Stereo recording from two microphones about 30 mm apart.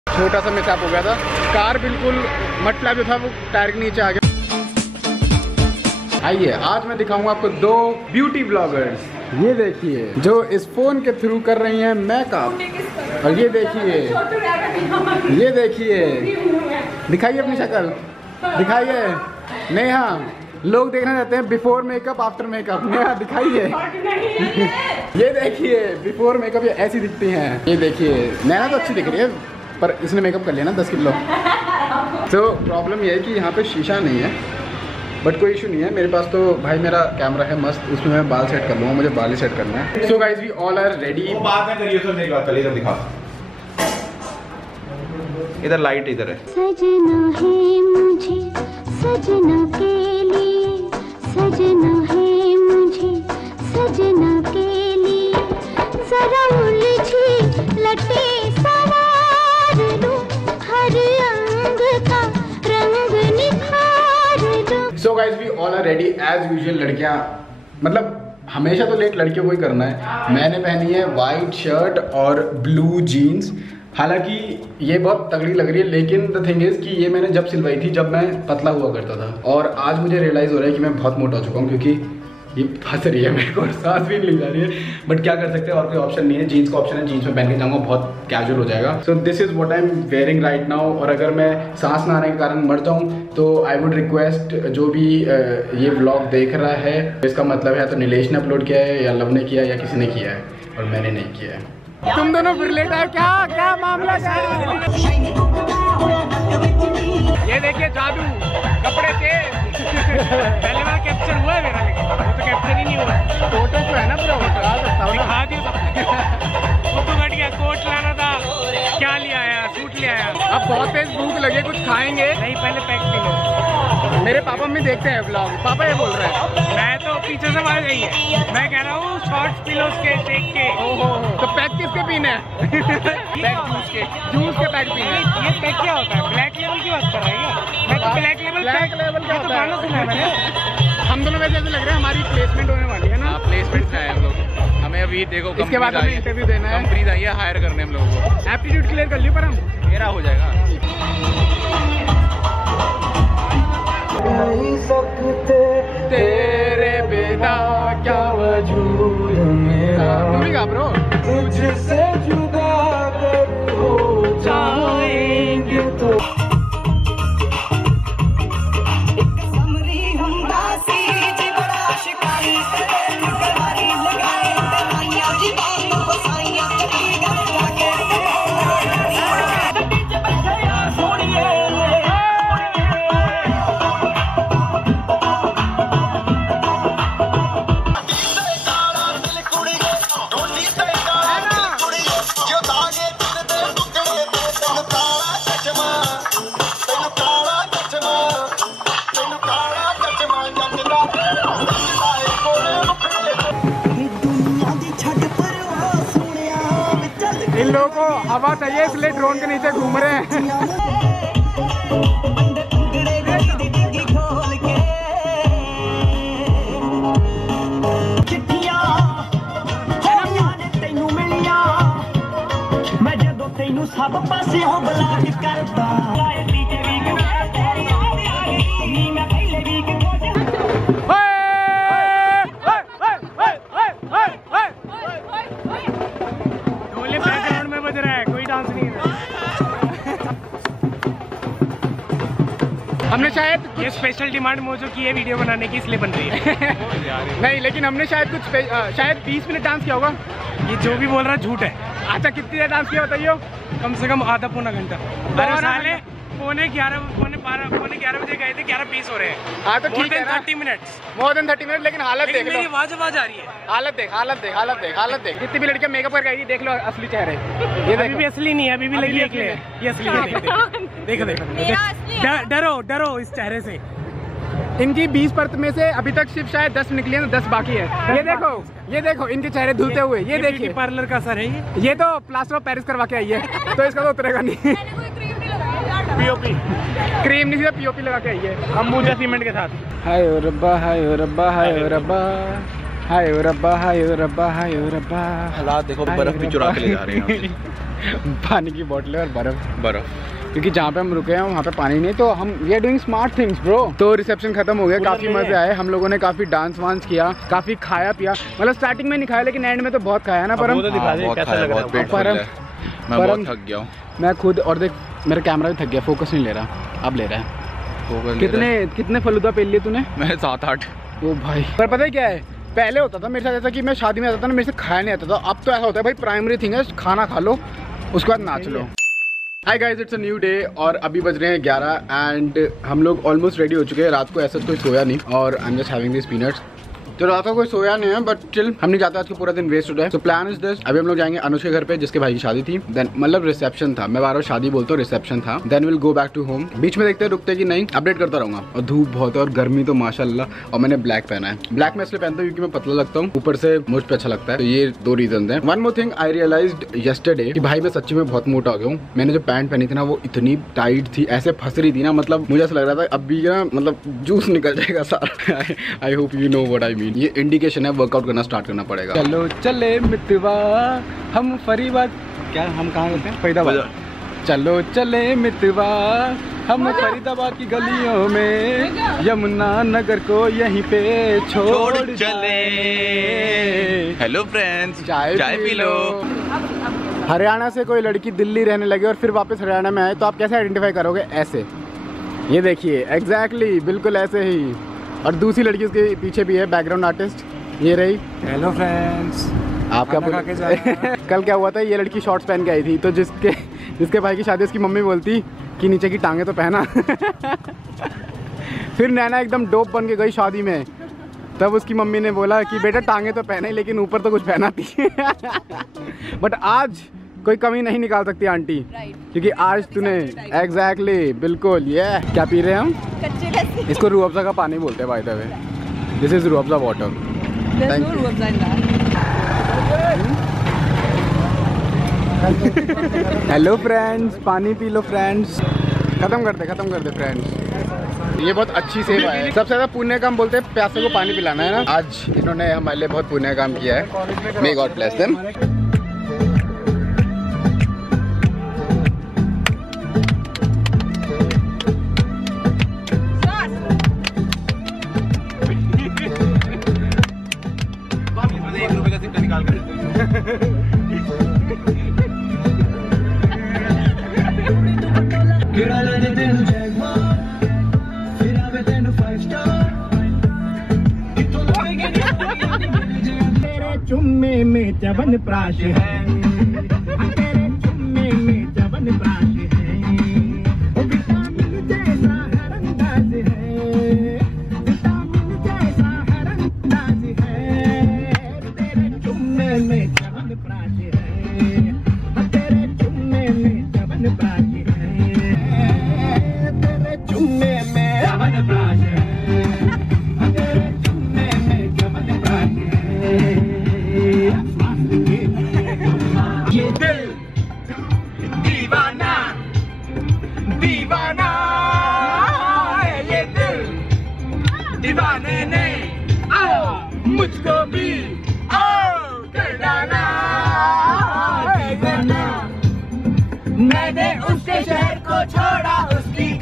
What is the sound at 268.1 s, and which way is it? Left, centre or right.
A man's voice, right.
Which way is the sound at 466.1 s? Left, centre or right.
Centre.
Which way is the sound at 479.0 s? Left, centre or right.
Right.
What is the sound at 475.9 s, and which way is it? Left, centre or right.
Music, right.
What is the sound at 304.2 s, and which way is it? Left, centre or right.
Speech, centre.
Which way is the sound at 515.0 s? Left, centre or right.
Centre.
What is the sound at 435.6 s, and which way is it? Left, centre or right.
Vehicle, right.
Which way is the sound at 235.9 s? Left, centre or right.
Left.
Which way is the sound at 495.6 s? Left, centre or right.
Left.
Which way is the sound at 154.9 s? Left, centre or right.
Left.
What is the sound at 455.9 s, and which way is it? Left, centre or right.
Music, centre.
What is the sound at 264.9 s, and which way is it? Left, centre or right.
Speech, centre.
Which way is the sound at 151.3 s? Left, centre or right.
Right.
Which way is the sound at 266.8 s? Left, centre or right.
Right.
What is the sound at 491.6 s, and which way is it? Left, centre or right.
Music, right.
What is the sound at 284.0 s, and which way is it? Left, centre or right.
Speech, centre.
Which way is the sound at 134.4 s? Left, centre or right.
Right.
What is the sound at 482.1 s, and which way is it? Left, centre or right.
Music, centre.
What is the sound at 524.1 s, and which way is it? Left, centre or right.
Music, left.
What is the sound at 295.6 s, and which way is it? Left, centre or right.
A man's voice, right.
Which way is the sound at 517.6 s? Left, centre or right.
Centre.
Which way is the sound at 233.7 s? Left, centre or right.
Right.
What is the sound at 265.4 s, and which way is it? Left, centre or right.
Speech, centre.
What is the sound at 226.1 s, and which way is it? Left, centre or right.
Music, left.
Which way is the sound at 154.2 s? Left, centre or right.
Centre.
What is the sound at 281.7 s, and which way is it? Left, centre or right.
Speech, right.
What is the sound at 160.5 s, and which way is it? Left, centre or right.
Speech, centre.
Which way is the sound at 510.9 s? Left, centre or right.
Centre.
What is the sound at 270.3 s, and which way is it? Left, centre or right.
Speech, left.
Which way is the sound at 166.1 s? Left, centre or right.
Left.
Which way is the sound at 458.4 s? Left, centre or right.
Centre.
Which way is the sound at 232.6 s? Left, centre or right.
Right.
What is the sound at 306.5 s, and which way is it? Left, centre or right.
Speech, centre.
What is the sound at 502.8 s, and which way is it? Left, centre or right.
Music, left.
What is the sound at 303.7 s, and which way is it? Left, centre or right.
A man's voice, right.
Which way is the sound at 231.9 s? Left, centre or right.
Centre.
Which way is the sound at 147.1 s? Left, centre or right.
Centre.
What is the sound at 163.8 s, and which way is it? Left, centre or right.
Music, left.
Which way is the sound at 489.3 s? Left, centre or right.
Left.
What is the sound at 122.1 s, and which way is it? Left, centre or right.
Speech, right.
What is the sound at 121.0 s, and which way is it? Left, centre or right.
A man's voice, right.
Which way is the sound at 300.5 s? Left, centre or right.
Centre.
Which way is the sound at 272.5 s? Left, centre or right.
Left.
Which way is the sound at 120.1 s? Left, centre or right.
Right.